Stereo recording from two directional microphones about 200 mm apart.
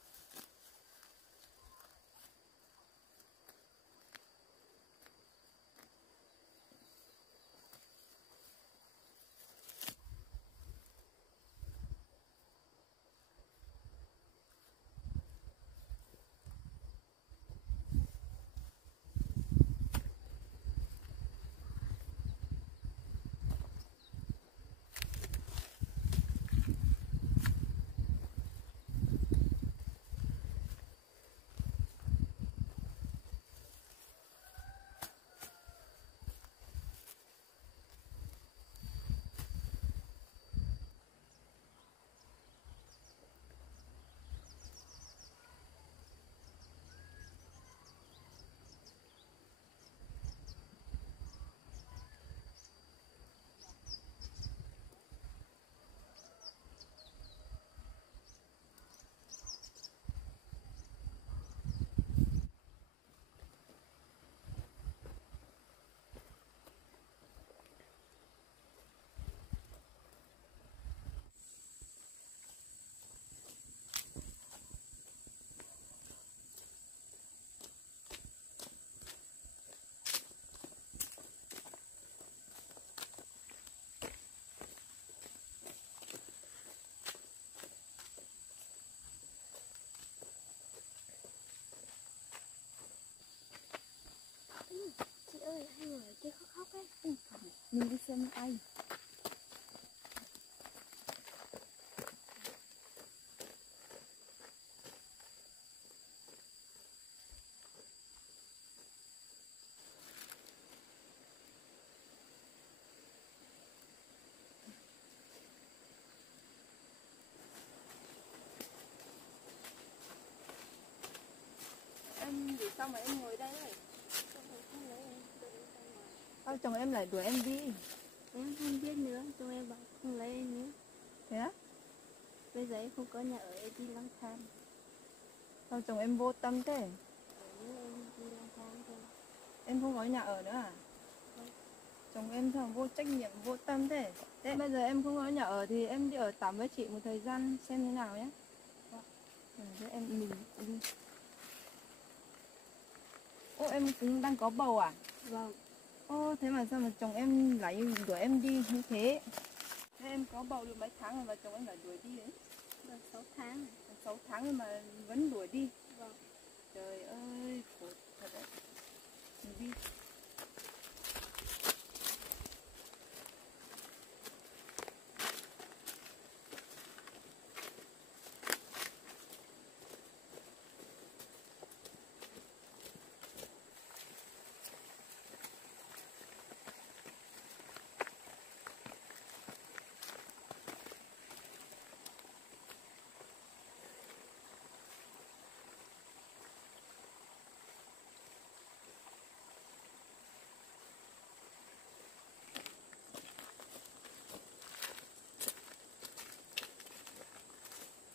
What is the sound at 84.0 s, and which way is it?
Walk, 45° right (ahead or behind).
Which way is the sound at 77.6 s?
Centre (ahead or behind).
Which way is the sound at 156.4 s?
5° left (ahead or behind).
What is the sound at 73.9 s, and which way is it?
Walk, 30° right (ahead or behind).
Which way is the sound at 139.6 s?
15° left (ahead or behind).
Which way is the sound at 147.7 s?
Centre (ahead or behind).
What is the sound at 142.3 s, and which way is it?
Speech, 5° left (ahead or behind).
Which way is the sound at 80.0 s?
5° left (ahead or behind).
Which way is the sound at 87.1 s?
10° right (ahead or behind).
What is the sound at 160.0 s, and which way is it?
Speech, 5° right (ahead or behind).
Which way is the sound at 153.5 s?
Centre (ahead or behind).